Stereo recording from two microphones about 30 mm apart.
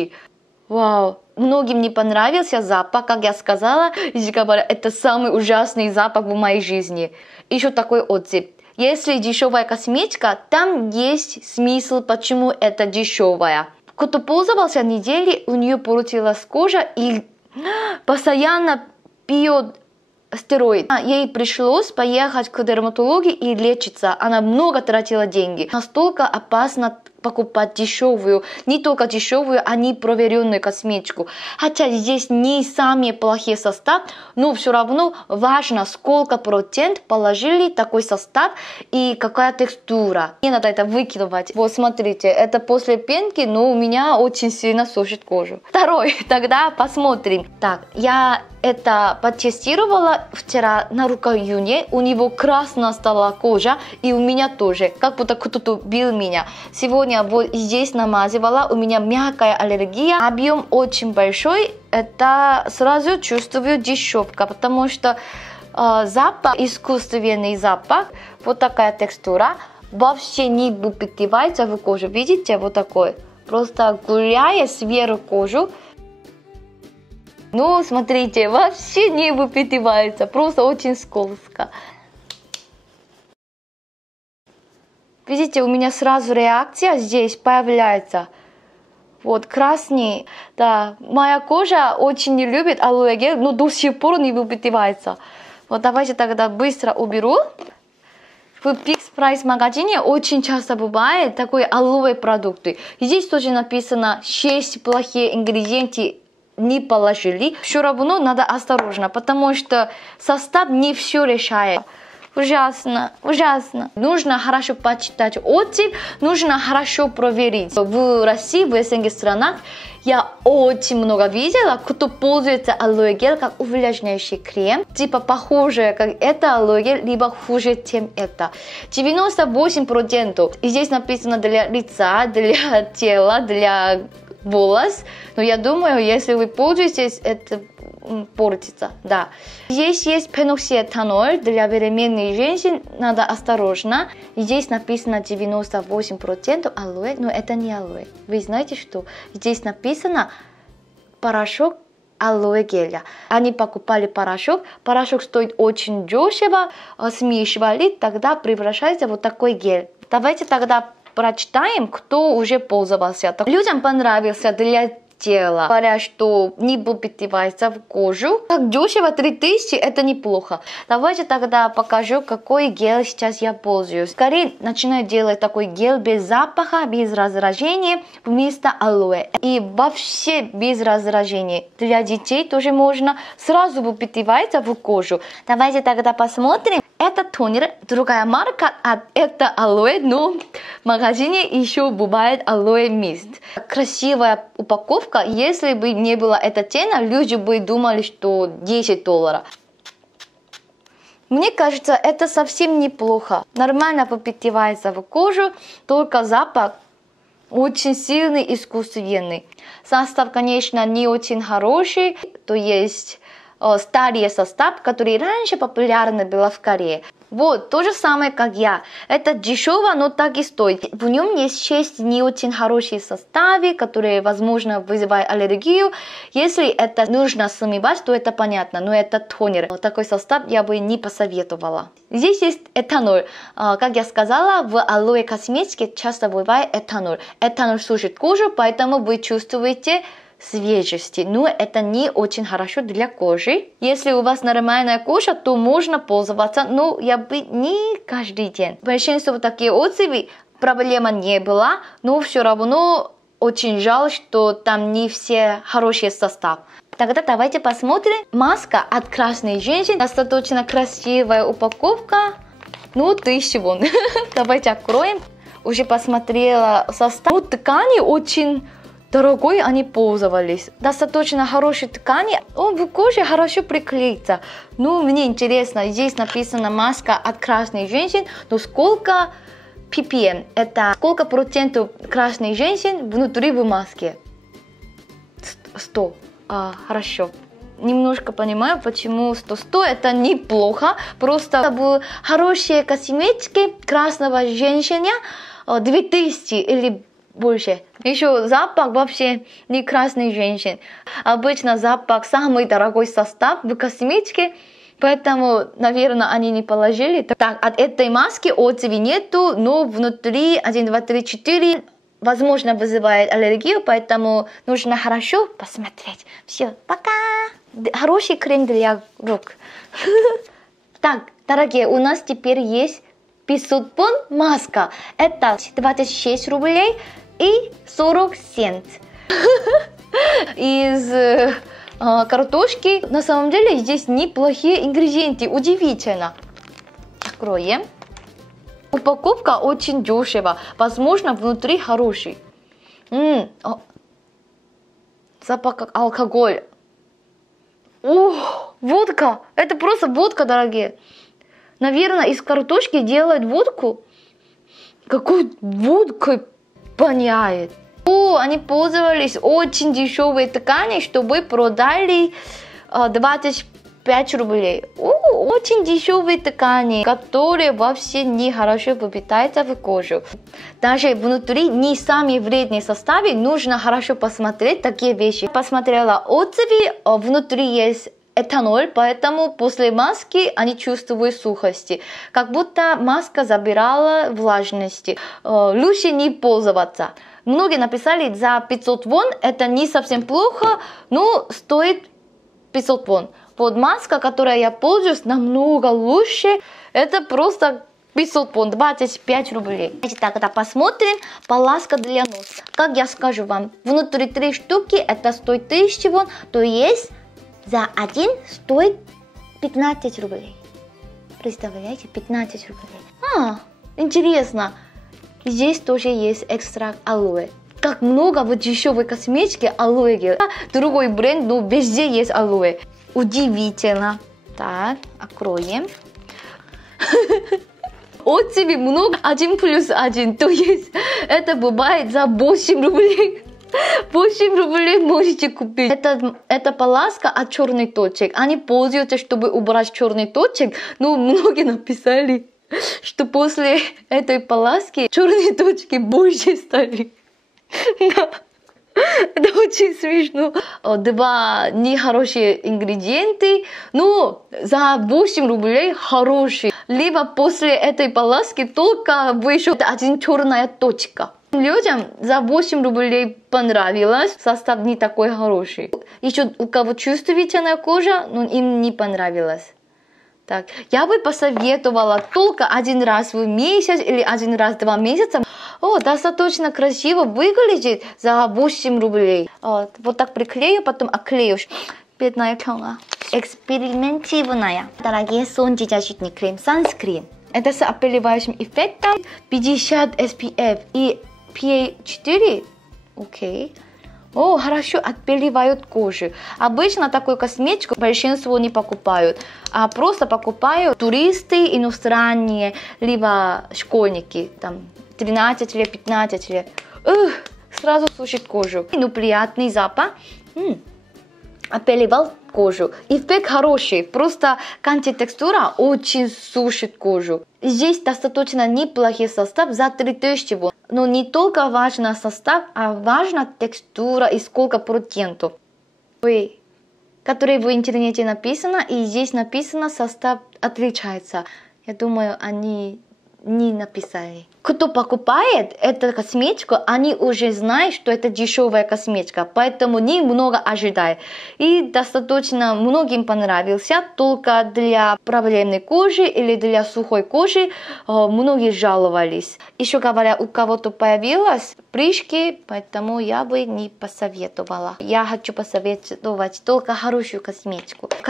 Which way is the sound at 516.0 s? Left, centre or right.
Centre.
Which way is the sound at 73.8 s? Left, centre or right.
Centre.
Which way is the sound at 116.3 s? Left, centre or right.
Centre.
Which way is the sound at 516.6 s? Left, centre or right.
Centre.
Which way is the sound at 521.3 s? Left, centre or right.
Centre.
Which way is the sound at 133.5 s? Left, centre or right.
Centre.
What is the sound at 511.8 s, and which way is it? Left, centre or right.
Speech, centre.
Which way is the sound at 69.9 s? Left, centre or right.
Centre.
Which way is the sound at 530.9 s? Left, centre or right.
Centre.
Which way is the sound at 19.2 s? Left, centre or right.
Right.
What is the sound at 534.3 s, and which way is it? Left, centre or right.
A woman's voice, centre.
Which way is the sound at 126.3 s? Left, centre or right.
Centre.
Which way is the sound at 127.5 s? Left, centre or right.
Centre.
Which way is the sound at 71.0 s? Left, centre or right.
Centre.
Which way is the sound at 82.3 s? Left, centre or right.
Centre.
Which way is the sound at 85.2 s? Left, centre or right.
Centre.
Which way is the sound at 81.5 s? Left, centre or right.
Centre.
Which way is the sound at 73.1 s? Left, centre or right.
Centre.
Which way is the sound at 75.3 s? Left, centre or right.
Centre.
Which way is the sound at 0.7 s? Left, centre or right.
Right.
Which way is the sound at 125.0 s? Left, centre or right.
Centre.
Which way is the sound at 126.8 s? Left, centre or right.
Centre.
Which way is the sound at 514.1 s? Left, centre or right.
Centre.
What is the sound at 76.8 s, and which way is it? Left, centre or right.
Speech, centre.